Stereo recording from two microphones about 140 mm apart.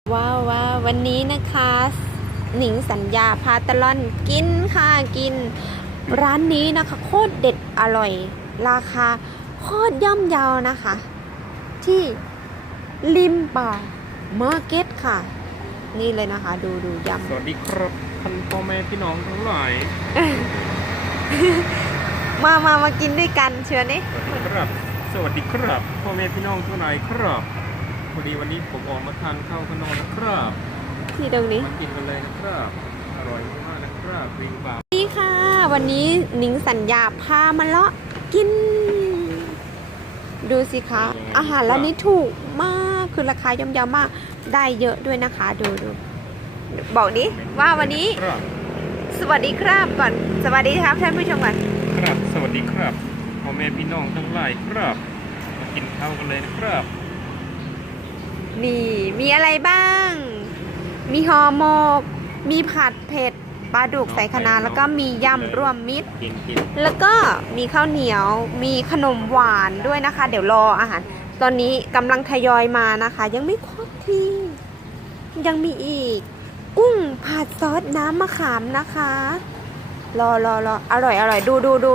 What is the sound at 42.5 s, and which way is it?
Speech, 35° right (ahead or behind).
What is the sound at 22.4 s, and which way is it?
A woman's voice, 20° right (ahead or behind).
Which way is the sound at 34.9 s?
45° right (ahead or behind).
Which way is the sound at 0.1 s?
40° right (ahead or behind).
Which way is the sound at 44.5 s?
45° right (ahead or behind).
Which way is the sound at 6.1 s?
35° right (ahead or behind).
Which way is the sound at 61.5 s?
25° right (ahead or behind).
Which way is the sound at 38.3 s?
45° right (ahead or behind).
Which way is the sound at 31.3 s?
40° right (ahead or behind).